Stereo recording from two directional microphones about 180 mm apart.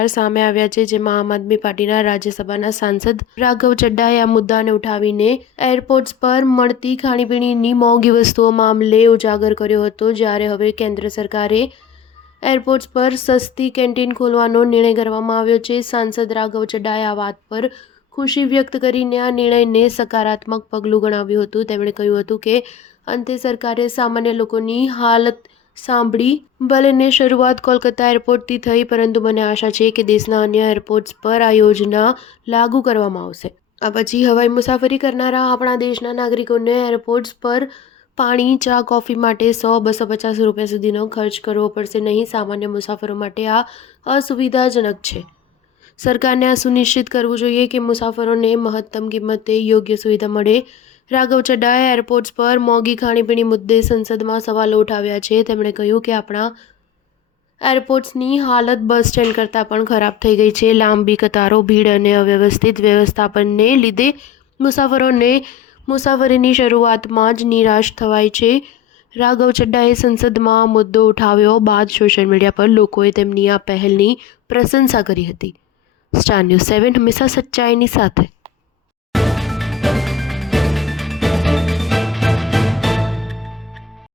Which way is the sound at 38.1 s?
40° left (ahead or behind).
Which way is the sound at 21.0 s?
35° left (ahead or behind).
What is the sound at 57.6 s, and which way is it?
Speech, 30° left (ahead or behind).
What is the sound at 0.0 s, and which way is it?
Speech, 50° left (ahead or behind).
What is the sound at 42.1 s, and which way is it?
Speech, 35° left (ahead or behind).